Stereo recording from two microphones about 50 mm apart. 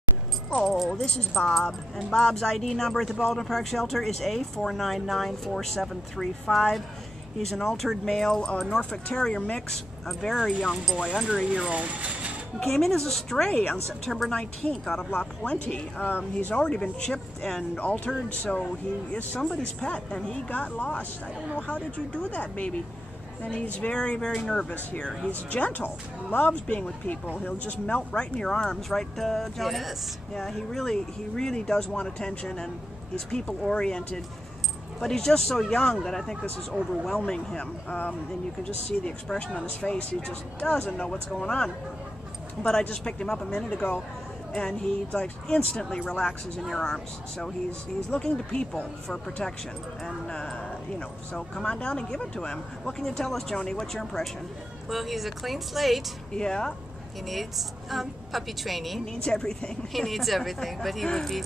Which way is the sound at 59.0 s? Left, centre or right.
Centre.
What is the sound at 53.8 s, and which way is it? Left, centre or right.
A woman's voice, centre.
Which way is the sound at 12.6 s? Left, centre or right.
Centre.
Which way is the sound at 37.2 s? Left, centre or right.
Centre.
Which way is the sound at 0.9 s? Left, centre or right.
Centre.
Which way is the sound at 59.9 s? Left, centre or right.
Centre.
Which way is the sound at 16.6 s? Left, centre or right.
Left.